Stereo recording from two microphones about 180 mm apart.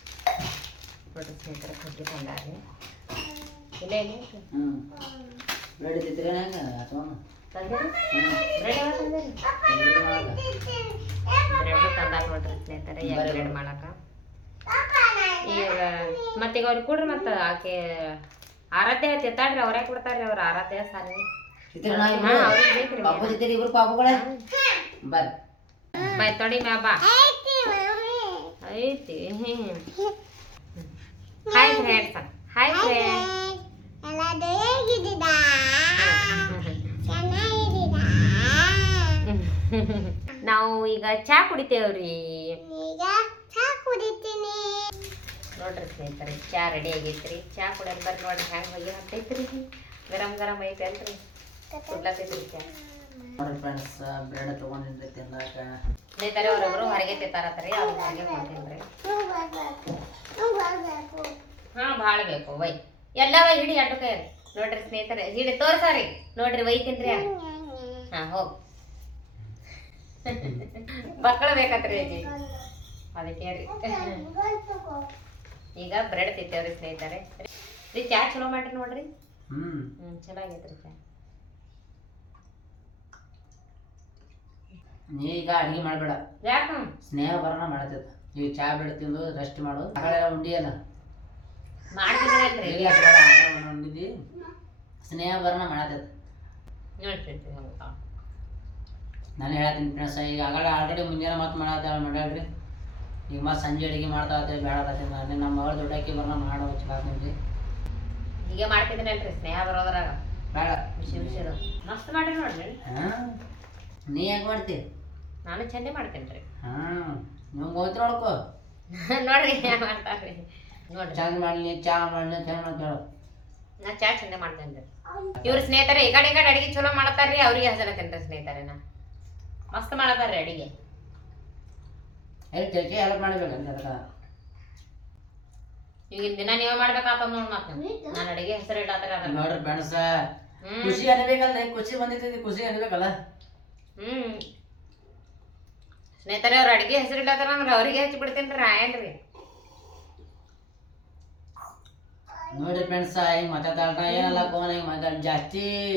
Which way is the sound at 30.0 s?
20° right (ahead or behind).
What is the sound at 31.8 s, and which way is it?
A child's voice, 10° right (ahead or behind).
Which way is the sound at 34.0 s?
5° left (ahead or behind).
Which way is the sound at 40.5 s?
5° right (ahead or behind).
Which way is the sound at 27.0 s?
55° right (ahead or behind).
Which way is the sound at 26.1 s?
Centre (ahead or behind).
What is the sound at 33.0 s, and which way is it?
Child singing, centre (ahead or behind).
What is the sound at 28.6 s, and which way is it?
Speech, 10° right (ahead or behind).